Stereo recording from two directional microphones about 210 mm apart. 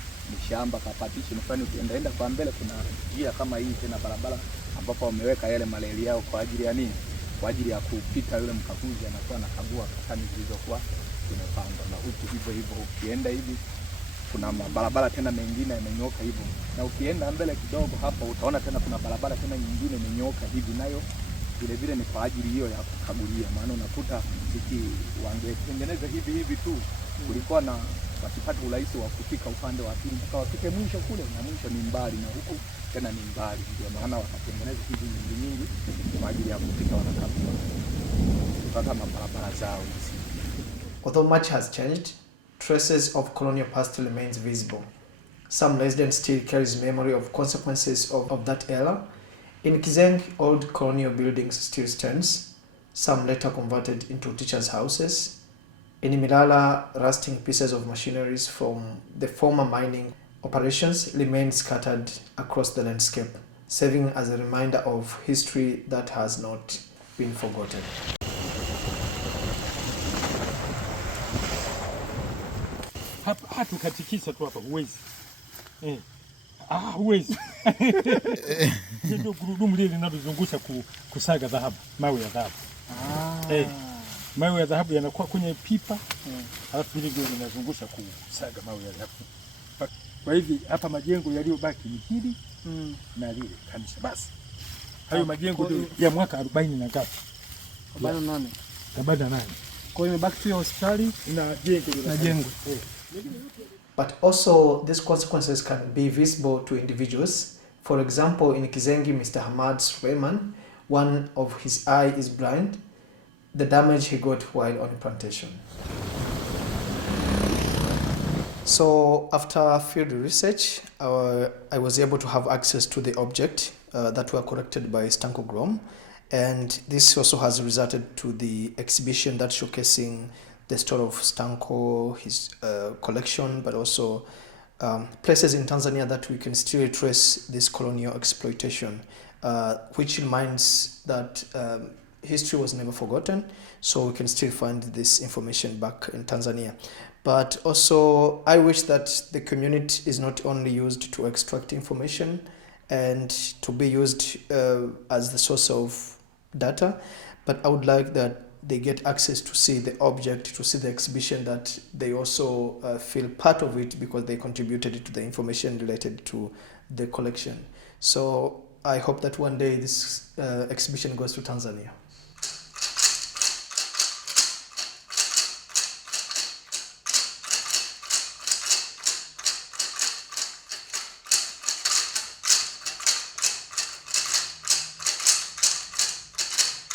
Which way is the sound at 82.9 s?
10° left (ahead or behind).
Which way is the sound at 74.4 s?
10° right (ahead or behind).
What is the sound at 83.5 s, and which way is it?
Speech, 5° right (ahead or behind).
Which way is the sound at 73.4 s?
Centre (ahead or behind).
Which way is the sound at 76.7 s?
20° right (ahead or behind).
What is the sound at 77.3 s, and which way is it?
Speech, centre (ahead or behind).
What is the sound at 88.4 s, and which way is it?
Speech, 5° right (ahead or behind).